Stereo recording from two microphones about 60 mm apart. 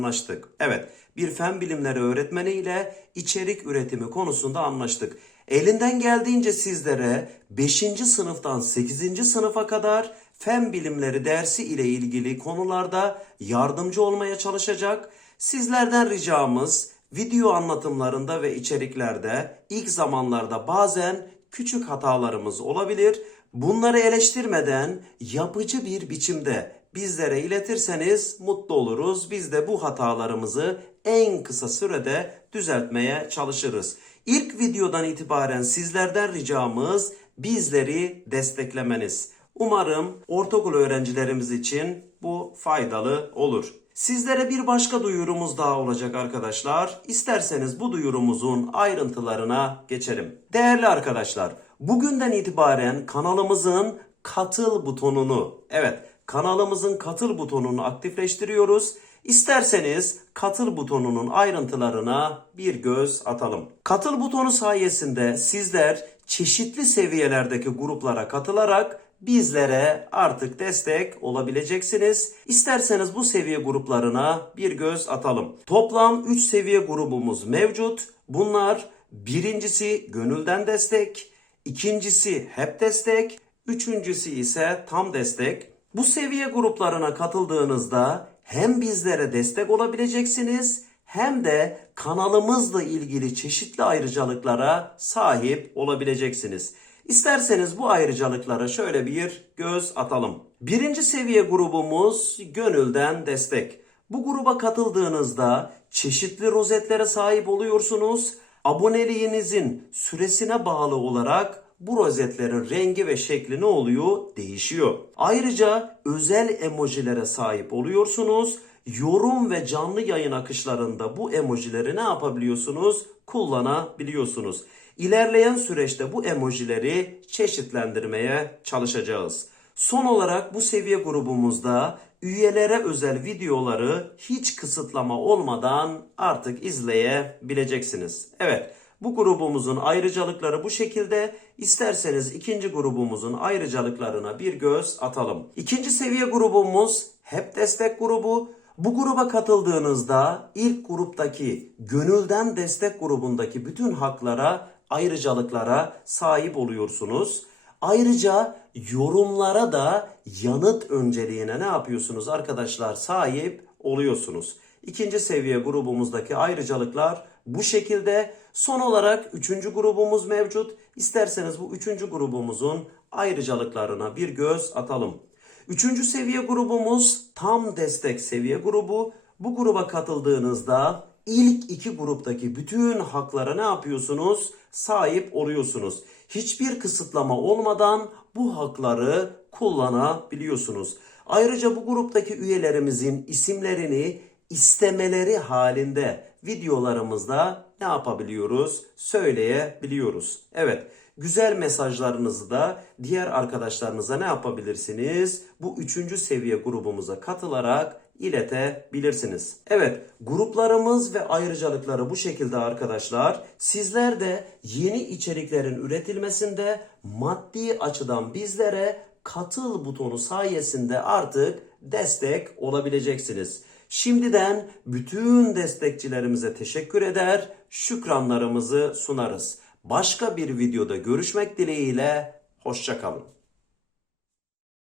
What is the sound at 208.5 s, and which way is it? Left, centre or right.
Speech, left.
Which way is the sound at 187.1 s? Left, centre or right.
Left.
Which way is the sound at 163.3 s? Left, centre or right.
Left.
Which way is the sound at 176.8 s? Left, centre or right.
Left.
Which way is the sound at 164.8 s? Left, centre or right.
Left.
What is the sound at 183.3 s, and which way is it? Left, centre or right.
Speech, left.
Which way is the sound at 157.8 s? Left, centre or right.
Left.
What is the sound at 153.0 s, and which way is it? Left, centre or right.
Speech, left.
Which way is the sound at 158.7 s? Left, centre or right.
Centre.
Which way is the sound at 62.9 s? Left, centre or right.
Left.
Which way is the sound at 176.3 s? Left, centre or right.
Left.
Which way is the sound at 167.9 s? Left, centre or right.
Left.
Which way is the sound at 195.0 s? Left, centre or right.
Left.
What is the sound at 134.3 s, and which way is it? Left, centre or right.
A man's voice, left.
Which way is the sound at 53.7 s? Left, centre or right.
Left.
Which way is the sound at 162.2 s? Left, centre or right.
Centre.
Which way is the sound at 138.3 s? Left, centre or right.
Left.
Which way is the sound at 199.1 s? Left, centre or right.
Left.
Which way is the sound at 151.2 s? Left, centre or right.
Left.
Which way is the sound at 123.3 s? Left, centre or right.
Left.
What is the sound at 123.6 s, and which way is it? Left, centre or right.
Speech, centre.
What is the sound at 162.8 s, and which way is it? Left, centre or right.
Speech, centre.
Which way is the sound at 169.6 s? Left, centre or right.
Left.